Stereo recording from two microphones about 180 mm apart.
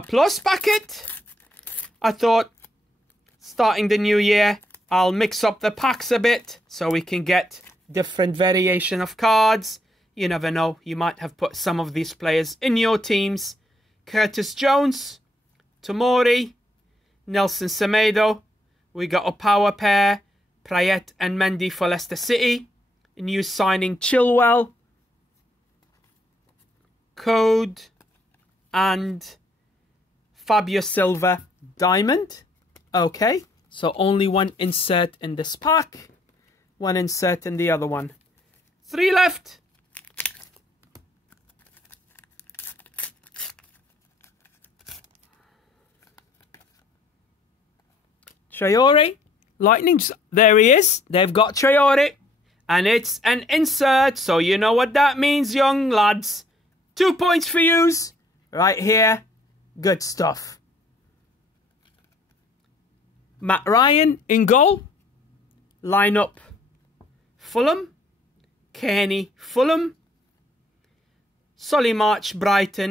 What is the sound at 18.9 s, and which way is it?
Speech, centre (ahead or behind).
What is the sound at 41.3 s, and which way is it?
Tearing, 10° left (ahead or behind).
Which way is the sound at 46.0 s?
20° left (ahead or behind).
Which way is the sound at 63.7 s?
25° left (ahead or behind).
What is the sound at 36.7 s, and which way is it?
Speech, 20° left (ahead or behind).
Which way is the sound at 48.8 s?
30° left (ahead or behind).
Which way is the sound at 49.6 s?
50° left (ahead or behind).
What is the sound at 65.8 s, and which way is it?
A woman's voice, 10° left (ahead or behind).